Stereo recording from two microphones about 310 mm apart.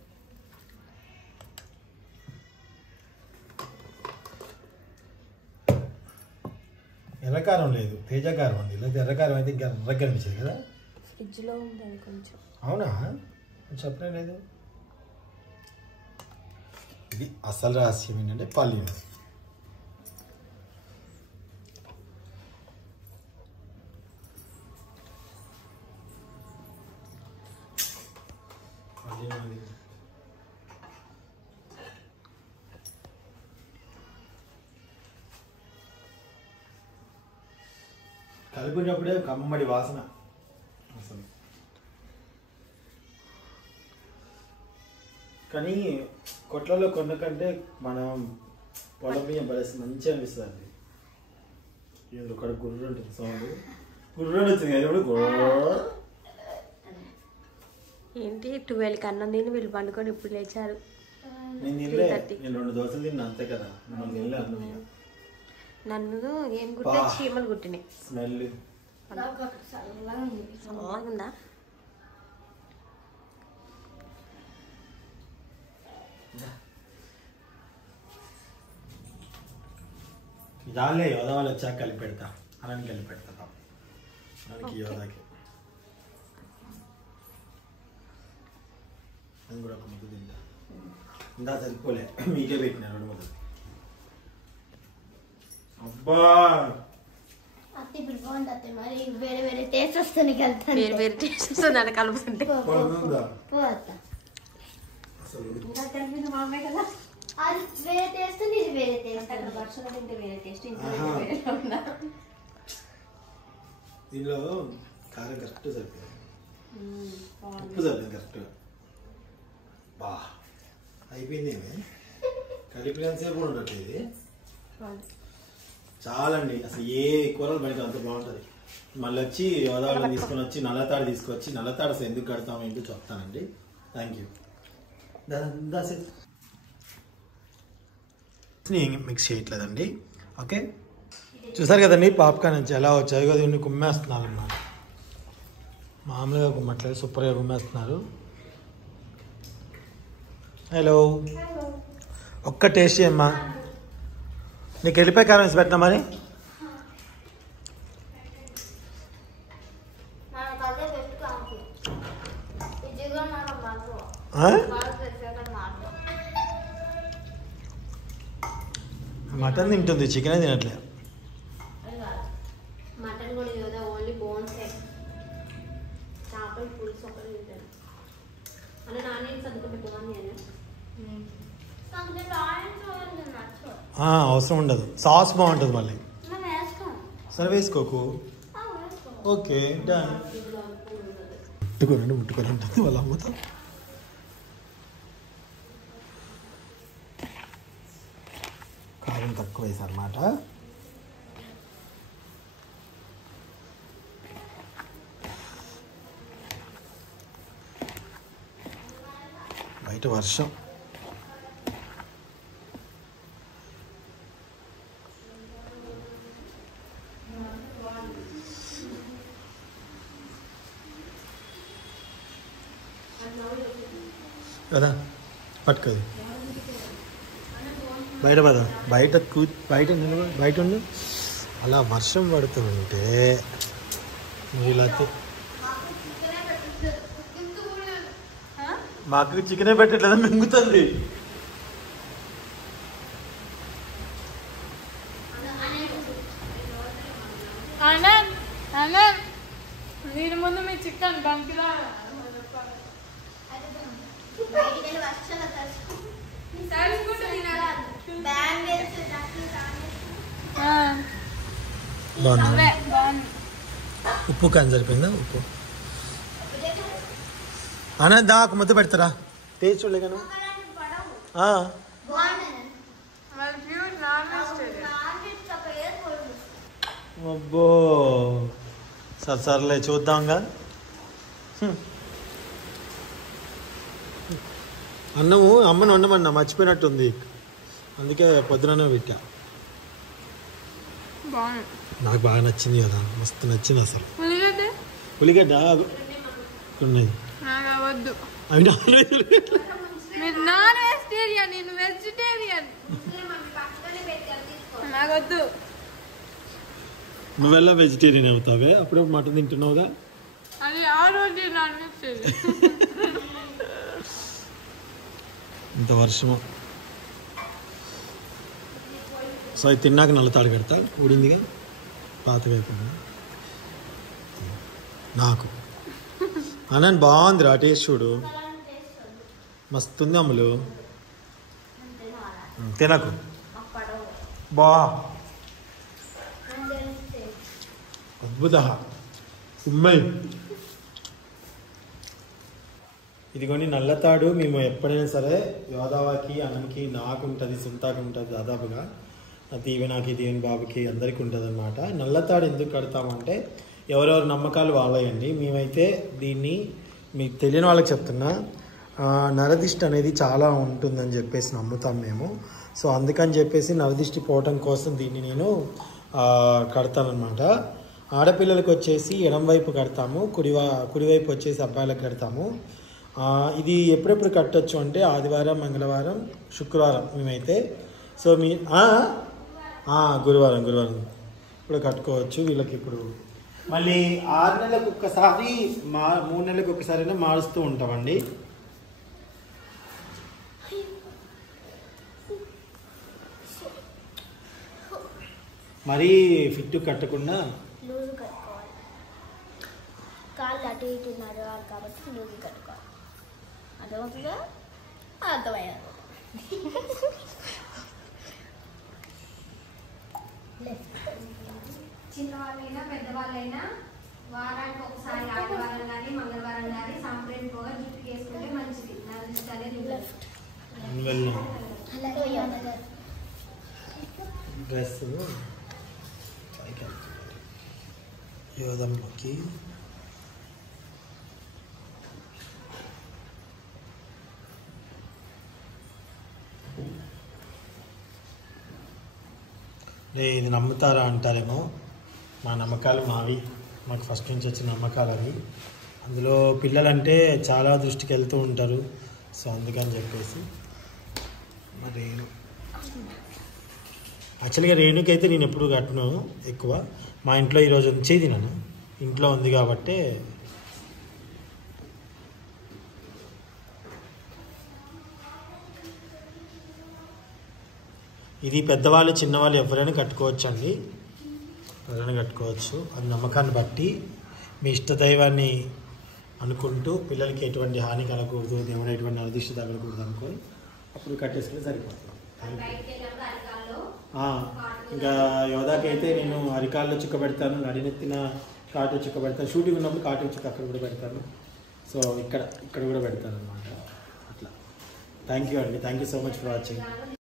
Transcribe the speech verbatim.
ఎర్రకారం లేదు, తేజకారం అండి. లేదా ఎర్రకారం అయితే ఇంకా ఎర్రగా అనిపించేది కదా. ఫ్రిడ్జ్లో ఉంది కొంచెం. అవునా, చెప్పనే లేదు. ఇది అసలు రహస్యం ఏంటంటే పల్లి. కలిపినప్పుడే కమ్మడి వాసన అసలు. కానీ కొట్లలో కొన్నకంటే మనం పొలం బియ్యం పడేస్తే మంచిగా అనిపిస్తుంది. ఏదో ఒకటి గుర్రు ఉంటుంది సౌండ్, గుర్రు వచ్చింది అది కూడా గుర్ర. ఏంటి ట్వెల్వ్కి అన్నం తిని వీళ్ళు పండుకొని ఇప్పుడు లేచారు. నేను తినలే, నేను రెండు దోశలు తిన్నా అంతే కదా. నన్ను ఏం గుట్టే చీమలు కుట్టినాయి. స్మెల్ చల్లగా దానిలే యోధా వాళ్ళు వచ్చాక కలిపి పెడతా, అలాని కలిపి పెడతా దానికి యోధాకి. అది కూడా ఒక ముద్దు తింటా. ఇందా సరిపోలే, మీకే పెట్టినా రెండు ముద్దలు. అబ్బా వేరే వేరే టేస్ట్ వస్తుంది కదా. వేరే వేరే టేస్ట్ వస్తుంది అక్కడ కలుపుతుంటే. అది వేరే టేస్ట్, ఇది వేరే టేస్ట్. అక్కడ వర్షంలో తింటే వేరే టేస్ట్, దీనిలో కారం కరెక్ట్ సరిపోయింది, ఉప్పు సరిపోయింది కరెక్ట్గా. బా అయిపోయింది. కలిపినంతసేపు కూడా ఉండట్లేదు చాలండి. అసలు ఏ కూరలు బయట అంత బాగుంటుంది. మళ్ళీ వచ్చి యోధాలు తీసుకొని వచ్చి నల్లతాడు తీసుకొచ్చి, నల్లతాడు అసలు ఎందుకు కడతాము ఏంటో చెప్తానండి. Thank you. మిక్స్ చేయట్లేదండి. ఓకే, చూసారు కదండి పాప్కార్న్ నుంచి ఎలా వచ్చాయి కదా. ఇన్ని గుమ్మేస్తున్నారు అన్నమాట. మామూలుగా గుమ్మట్లేదు, సూపర్గా గుమ్మేస్తున్నారు. హలో, ఒక్క టేస్ట్ చేయమ్మా. నీకు వెళ్ళిపోయి కారం వేసి పెట్టినా మరి. మటన్ తింటుంది, చికెనే తినట్లే. అవసరం ఉండదు, సాస్ బాగుంటుంది మళ్ళీ. సరే వేసుకోకు. Okay done. ముట్టుకోనండి ముట్టుకొని ఉంటుంది వాళ్ళ అమ్మతో. కారం తక్కువ వేసారు అన్నమాట. బయట వర్షం. కదా పట్టుకది బయట పదా బయట కూ బయట బయట ఉండు. అలా వర్షం పడుతుంటే నువ్వు ఇలా మా అక్కకి చికెనే పెట్టట్లేదా, మింగుతుంది. దీని ముందు మీ చికెన్ బంకిరా ఉప్పు కానీ సరిపోయిందా? ఉప్పు అన్న దాకు ముద్ద పెడతారా? టేస్ట్ చూడలే కానీ అబ్బో సరే సర్లే చూద్దాంగా. అన్నము అమ్మని వండమన్నా మర్చిపోయినట్టుంది, అందుకే పొద్దుననే పెట్టా. నాకు బాగా నచ్చింది కదా, మస్తు నచ్చింది అసలు. ఉల్లిగడ్డ ఉన్నాయి నువ్వెలా వెజిటేరియన్ అవుతావే? అప్పుడు మటన్ తింటున్నావుగా. ఇంత వర్షము. సో అది తిన్నాక నల్ల తాడు కడతా. ఊడిందిగా, పాతగా అయిపోయింది. నాకు అన్న బాగుందిరా, టేస్ట్ చూడు మస్తుంది అమ్ములు. తినకు బా అద్భుత ఉమ్మై. ఇదిగోండి నల్లతాడు. మేము ఎప్పుడైనా సరే యోదావాకి అన్నకి నాకు ఉంటుంది, సుంతాకి ఉంటుంది దాదాపుగా. దీవెనాకి దీవెన బాబుకి అందరికీ ఉంటుంది అనమాట. నల్లతాడు ఎందుకు కడతామంటే ఎవరెవరు నమ్మకాలు వాళ్ళయండి. మేమైతే దీన్ని మీకు తెలియని వాళ్ళకి చెప్తున్నా, నరదిష్టి అనేది చాలా ఉంటుందని చెప్పేసి నమ్ముతాం మేము. సో అందుకని చెప్పేసి నరదిష్టి పోవటం కోసం దీన్ని నేను కడతానమాట. ఆడపిల్లలకు వచ్చేసి ఎడంవైపు కడతాము, కుడివా కుడివైపు వచ్చేసి అబ్బాయిలకు కడతాము. ఇది ఎప్పుడెప్పుడు కట్టచ్చు అంటే ఆదివారం, మంగళవారం, శుక్రవారం మేమైతే. సో మీ గురువారం గురువారం ఇప్పుడు కట్టుకోవచ్చు. వీళ్ళకి ఇప్పుడు మళ్ళీ ఆరు నెలలకు ఒక్కసారి మా మూడు నెలలకు ఒక్కసారైనా మారుస్తూ ఉంటామండి. మరీ ఫిట్ కట్టకుండా చిన్నవాళ్ళైనా పెద్దవాళ్ళైనా వారానికి ఒకసారి ఆదివారం కానీ మంగళవారం కానీ సాంప్రదాయం పోగా జుట్టు వేసుకుంటే మంచిది. నరదిష్టి అనేది డ్రెస్ యోదమ్మకి ఇది నమ్ముతారా అంటారేమో. మా నమ్మకాలు మావి, మాకు ఫస్ట్ నుంచి వచ్చిన నమ్మకాలు అవి. అందులో పిల్లలంటే చాలా దృష్టికి వెళ్తూ ఉంటారు. సో అందుకని చెప్పేసి మా రేణు యాక్చువల్గా రేణుకైతే నేను ఎప్పుడు కట్టను ఎక్కువ. మా ఇంట్లో ఈరోజు ఉంచేది నన్ను ఇంట్లో ఉంది కాబట్టి ఇది పెద్దవాళ్ళు చిన్నవాళ్ళు ఎవరైనా కట్టుకోవచ్చండి, ఎవరైనా కట్టుకోవచ్చు. అది నమ్మకాన్ని బట్టి మీ ఇష్టదైవాన్ని అనుకుంటూ పిల్లలకి ఎటువంటి హాని కలగకూడదు, దేవుడు ఎటువంటి నరదిష్టి తగలకూడదు అనుకొని అప్పుడు కట్టేసుకుని సరిపోతుంది. ఇంకా యోధాకి అయితే నేను అరికాల్లో చుక్క పెడతాను, నడినెత్తిన కాటు చుక్క పెడతాను, షూటింగ్ ఉన్నప్పుడు కాటు చుక్క అక్కడ కూడా పెడతాను. సో ఇక్కడ ఇక్కడ కూడా పెడతాను అనమాట. అట్లా థ్యాంక్ యూ అండి, thank you so much for watching.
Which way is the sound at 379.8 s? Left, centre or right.
Centre.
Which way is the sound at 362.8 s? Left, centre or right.
Centre.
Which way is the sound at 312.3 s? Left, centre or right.
Right.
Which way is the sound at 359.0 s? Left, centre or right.
Centre.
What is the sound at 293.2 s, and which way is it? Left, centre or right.
A man's voice, centre.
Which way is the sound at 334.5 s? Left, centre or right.
Centre.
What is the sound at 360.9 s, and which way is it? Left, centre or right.
A man's voice, left.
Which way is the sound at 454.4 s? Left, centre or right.
Left.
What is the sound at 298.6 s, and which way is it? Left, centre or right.
Speech, right.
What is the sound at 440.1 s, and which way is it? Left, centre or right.
A man's voice, left.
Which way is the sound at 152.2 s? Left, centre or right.
Centre.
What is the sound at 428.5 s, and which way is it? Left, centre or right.
A man's voice, left.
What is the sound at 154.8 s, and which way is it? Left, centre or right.
Speech, centre.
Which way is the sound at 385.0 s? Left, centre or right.
Left.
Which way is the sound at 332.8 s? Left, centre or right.
Centre.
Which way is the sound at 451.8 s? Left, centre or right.
Left.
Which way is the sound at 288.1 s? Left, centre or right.
Centre.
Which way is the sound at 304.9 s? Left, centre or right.
Left.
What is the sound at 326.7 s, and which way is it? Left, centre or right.
A man's voice, centre.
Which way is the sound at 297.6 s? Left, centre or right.
Left.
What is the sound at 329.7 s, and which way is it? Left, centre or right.
A man's voice, centre.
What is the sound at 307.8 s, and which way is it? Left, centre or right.
A man's voice, right.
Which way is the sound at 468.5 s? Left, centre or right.
Left.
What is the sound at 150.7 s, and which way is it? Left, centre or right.
A man's voice, centre.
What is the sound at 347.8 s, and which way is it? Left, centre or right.
A man's voice, left.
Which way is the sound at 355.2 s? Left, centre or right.
Left.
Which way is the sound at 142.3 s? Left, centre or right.
Centre.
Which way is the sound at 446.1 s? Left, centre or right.
Left.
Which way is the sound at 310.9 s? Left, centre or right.
Left.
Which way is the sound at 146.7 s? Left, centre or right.
Centre.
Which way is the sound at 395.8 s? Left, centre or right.
Left.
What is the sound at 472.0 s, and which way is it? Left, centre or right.
A man's voice, centre.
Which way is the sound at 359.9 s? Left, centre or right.
Centre.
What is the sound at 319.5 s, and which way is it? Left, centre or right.
A man's voice, centre.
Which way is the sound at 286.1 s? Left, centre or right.
Centre.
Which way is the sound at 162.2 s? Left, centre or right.
Centre.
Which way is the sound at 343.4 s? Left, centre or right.
Left.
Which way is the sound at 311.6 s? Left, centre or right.
Centre.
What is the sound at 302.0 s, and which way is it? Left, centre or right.
A woman's voice, centre.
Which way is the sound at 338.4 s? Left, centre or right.
Centre.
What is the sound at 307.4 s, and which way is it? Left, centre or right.
Speech, centre.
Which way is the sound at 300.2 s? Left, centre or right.
Centre.